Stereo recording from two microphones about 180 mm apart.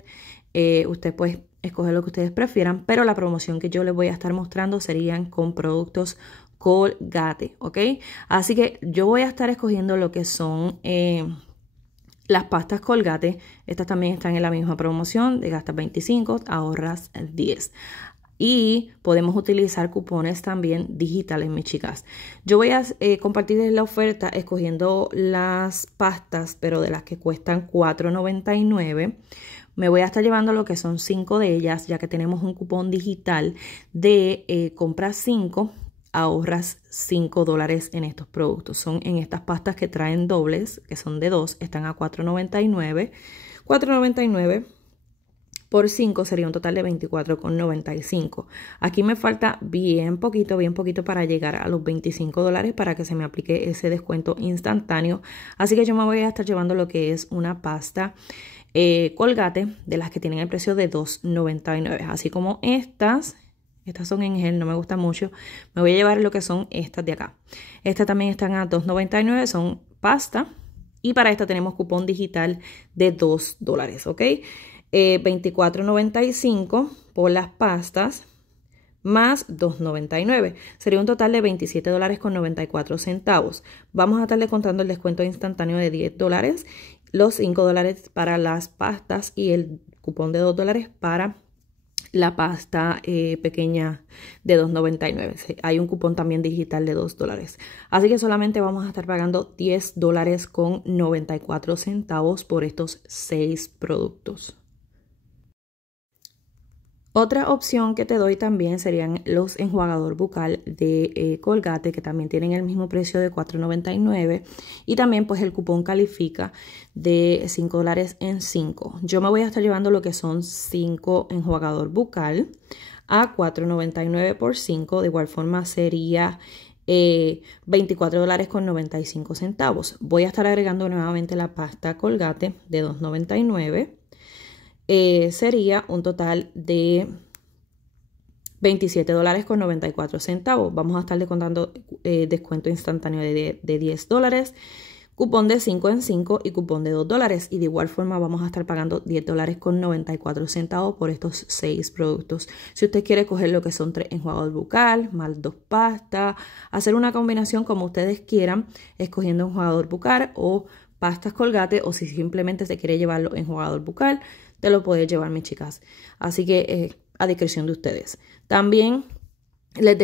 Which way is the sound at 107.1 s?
20° left (ahead or behind).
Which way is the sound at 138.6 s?
20° left (ahead or behind).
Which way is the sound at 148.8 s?
15° left (ahead or behind).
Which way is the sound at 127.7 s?
20° left (ahead or behind).